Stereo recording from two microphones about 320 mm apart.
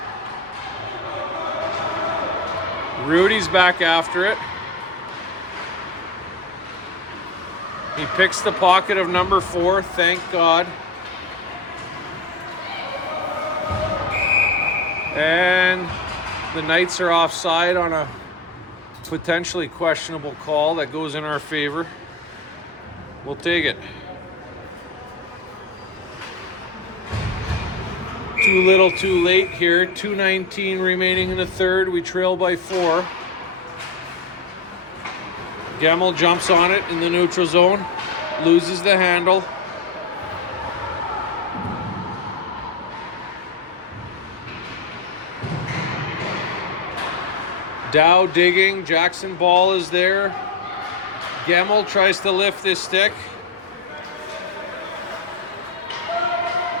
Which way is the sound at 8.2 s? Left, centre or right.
Centre.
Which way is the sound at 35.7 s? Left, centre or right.
Centre.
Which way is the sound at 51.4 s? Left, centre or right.
Left.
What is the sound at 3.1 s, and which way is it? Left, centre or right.
Speech, centre.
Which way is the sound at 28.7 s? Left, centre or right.
Left.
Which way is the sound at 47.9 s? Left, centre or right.
Left.